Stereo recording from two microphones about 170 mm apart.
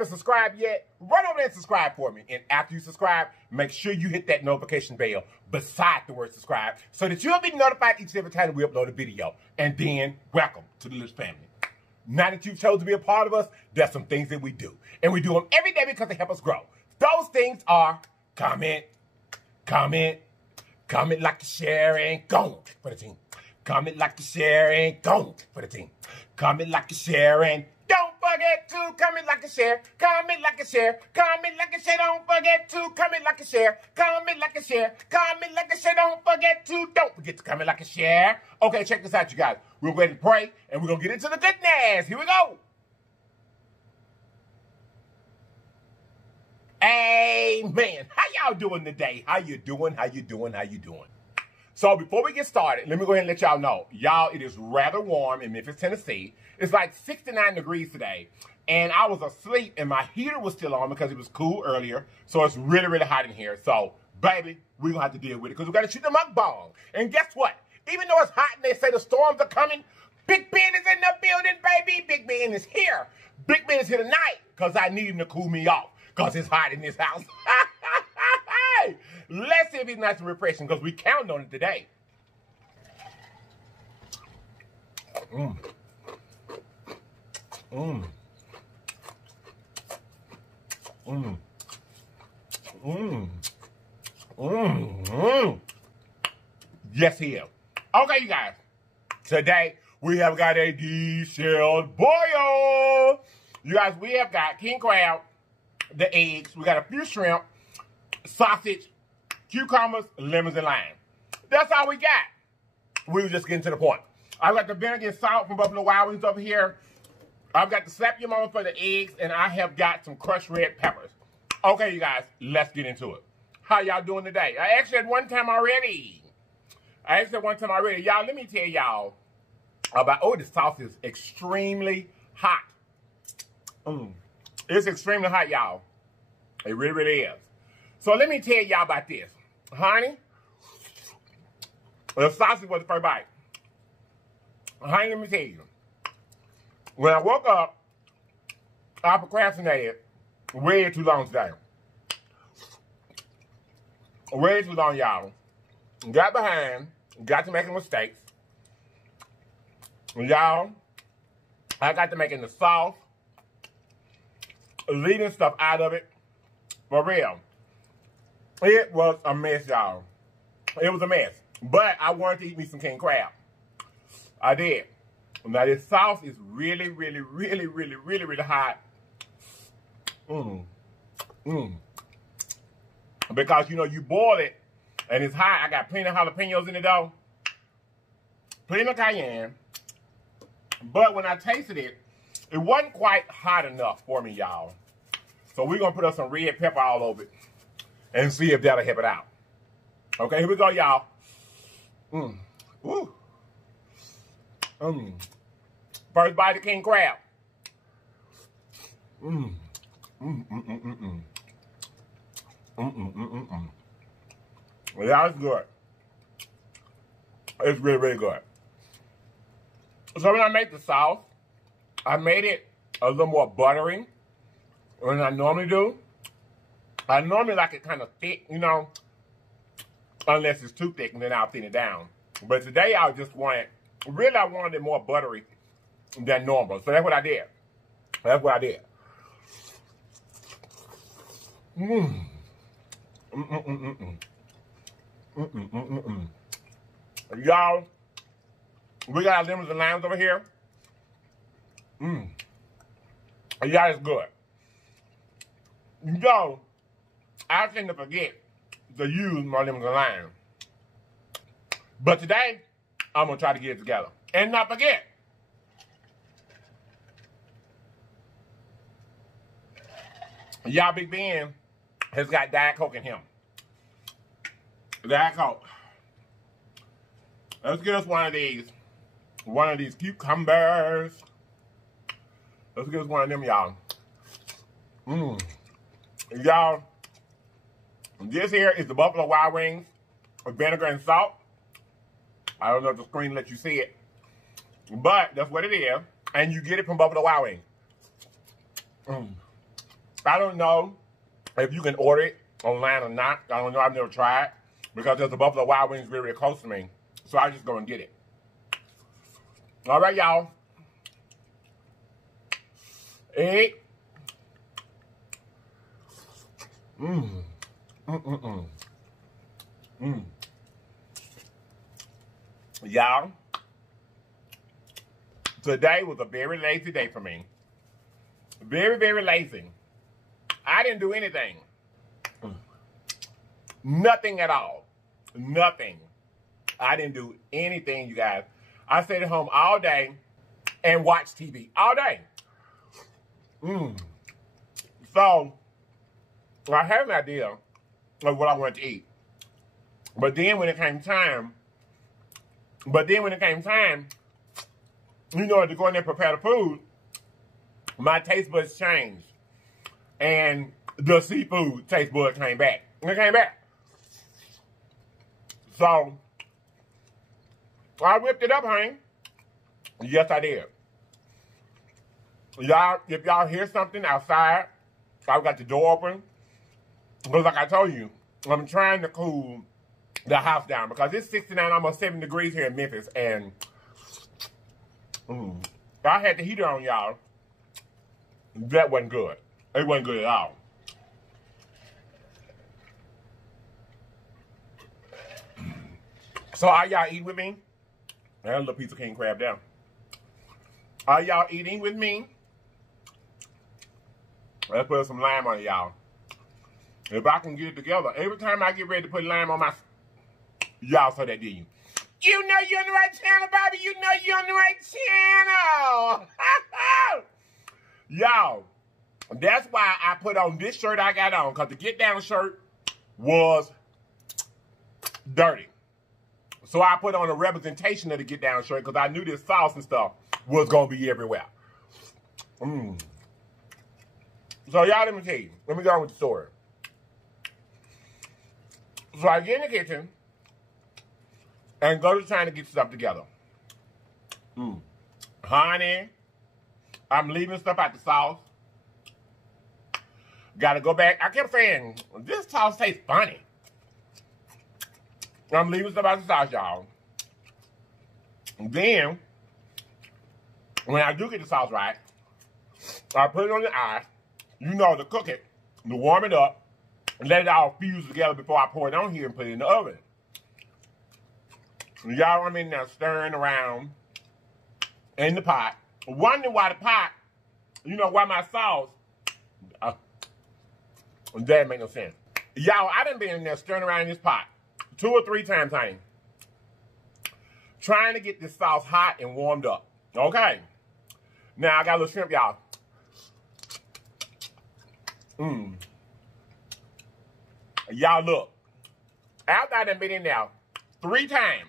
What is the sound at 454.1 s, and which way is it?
Scissors, centre (ahead or behind).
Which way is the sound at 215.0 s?
15° right (ahead or behind).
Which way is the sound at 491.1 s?
10° right (ahead or behind).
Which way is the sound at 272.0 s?
Centre (ahead or behind).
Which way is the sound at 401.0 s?
10° right (ahead or behind).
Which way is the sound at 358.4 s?
10° right (ahead or behind).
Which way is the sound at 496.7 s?
10° right (ahead or behind).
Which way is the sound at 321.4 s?
5° right (ahead or behind).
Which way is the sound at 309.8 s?
10° right (ahead or behind).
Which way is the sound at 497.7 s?
5° right (ahead or behind).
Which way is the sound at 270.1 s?
5° right (ahead or behind).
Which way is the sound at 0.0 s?
10° right (ahead or behind).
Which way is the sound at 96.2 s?
10° right (ahead or behind).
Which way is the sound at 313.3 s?
10° right (ahead or behind).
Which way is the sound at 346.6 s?
10° right (ahead or behind).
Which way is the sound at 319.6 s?
20° right (ahead or behind).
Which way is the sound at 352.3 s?
10° right (ahead or behind).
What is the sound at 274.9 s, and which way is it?
Speech, centre (ahead or behind).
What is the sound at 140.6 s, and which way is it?
Writing, 5° right (ahead or behind).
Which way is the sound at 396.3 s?
5° right (ahead or behind).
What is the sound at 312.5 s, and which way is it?
Finger snapping, 10° right (ahead or behind).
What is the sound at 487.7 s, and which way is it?
A man's voice, 10° right (ahead or behind).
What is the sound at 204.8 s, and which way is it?
Speech, 10° right (ahead or behind).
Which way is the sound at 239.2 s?
5° right (ahead or behind).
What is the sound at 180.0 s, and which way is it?
Finger snapping, 5° right (ahead or behind).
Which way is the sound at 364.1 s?
5° right (ahead or behind).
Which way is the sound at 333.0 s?
5° right (ahead or behind).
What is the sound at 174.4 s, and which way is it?
A man's voice, 10° right (ahead or behind).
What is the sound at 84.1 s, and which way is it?
Tick-tock, 5° right (ahead or behind).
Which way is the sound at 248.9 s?
Centre (ahead or behind).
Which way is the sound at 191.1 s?
Centre (ahead or behind).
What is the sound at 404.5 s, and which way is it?
Speech, 5° right (ahead or behind).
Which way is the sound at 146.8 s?
5° right (ahead or behind).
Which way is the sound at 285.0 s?
5° right (ahead or behind).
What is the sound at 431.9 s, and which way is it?
Filing, 10° right (ahead or behind).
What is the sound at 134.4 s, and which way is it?
Speech, 5° left (ahead or behind).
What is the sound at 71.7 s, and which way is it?
A woman's voice, 5° right (ahead or behind).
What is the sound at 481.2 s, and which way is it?
Speech, 5° right (ahead or behind).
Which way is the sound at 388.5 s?
10° right (ahead or behind).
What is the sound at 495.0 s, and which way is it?
Typing, 5° right (ahead or behind).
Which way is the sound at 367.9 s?
10° right (ahead or behind).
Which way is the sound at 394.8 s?
5° right (ahead or behind).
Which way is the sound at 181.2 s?
10° right (ahead or behind).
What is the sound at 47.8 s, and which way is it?
A man's voice, 5° right (ahead or behind).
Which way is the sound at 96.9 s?
5° right (ahead or behind).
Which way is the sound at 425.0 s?
5° right (ahead or behind).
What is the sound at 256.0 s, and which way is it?
Speech, 5° right (ahead or behind).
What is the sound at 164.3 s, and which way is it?
Speech, 10° right (ahead or behind).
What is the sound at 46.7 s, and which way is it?
Speech, 5° right (ahead or behind).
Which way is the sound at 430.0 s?
5° right (ahead or behind).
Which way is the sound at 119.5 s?
Centre (ahead or behind).